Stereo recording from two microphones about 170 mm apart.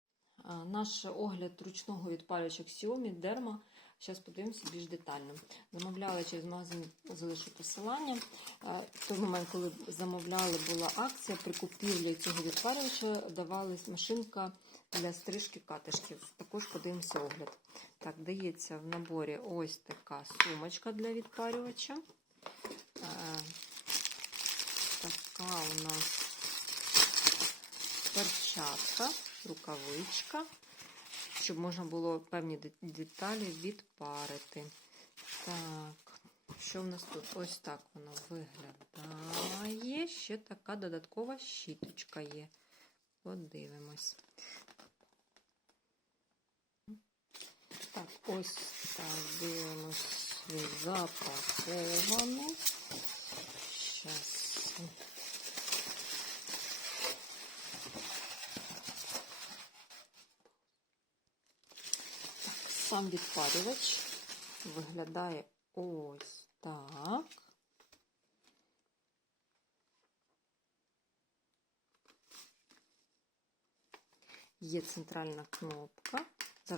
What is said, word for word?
Наш огляд ручного відпалювача Xiaomi Derma. Зараз подивимося більш детально. Замовляли через магазин, залишу посилання. В той момент, коли замовляли, була акція при купівлі цього відпалювача, давалась машинка для стрижки катишків. Також подивимося огляд. Так, дається в наборі ось така сумочка для відпалювача. Така у нас перчатка, рукавичка, щоб можна було певні деталі відпарити. Так, що в нас тут? Ось так воно виглядає. Ще така додаткова щіточка є. Подивимось. Так, ось так, дивимось, запакований. Зараз. Сам відпалювач виглядає ось так. Є центральна кнопка.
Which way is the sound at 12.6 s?
30° left (ahead or behind).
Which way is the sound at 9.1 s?
15° left (ahead or behind).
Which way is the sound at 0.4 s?
30° left (ahead or behind).